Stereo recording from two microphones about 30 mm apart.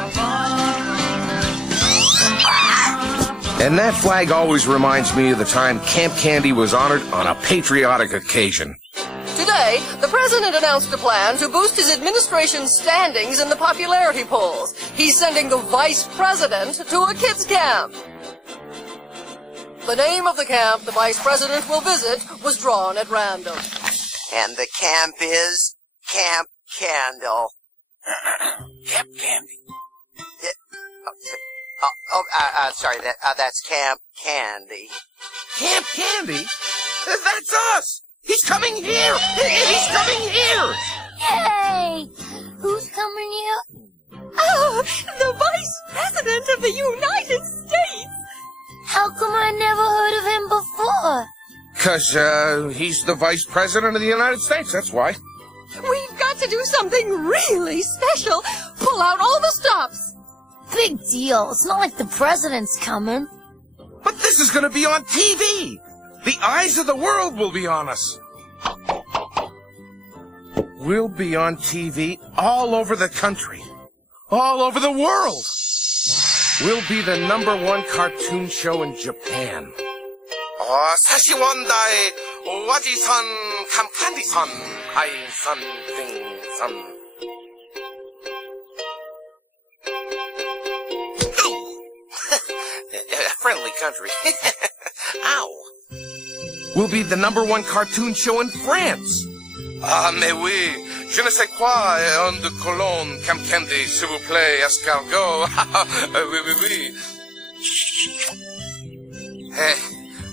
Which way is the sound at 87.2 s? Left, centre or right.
Right.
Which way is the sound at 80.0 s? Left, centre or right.
Centre.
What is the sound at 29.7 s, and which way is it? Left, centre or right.
Music, right.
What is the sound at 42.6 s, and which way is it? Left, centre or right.
Speech, centre.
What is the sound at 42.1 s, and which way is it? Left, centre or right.
Music, centre.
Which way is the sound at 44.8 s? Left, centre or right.
Centre.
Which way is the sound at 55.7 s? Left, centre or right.
Centre.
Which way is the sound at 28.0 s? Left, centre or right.
Centre.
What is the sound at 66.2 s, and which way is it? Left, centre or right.
Speech, centre.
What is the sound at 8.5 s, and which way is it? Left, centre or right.
Music, right.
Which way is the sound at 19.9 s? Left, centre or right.
Centre.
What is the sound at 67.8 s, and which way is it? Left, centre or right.
Speech, centre.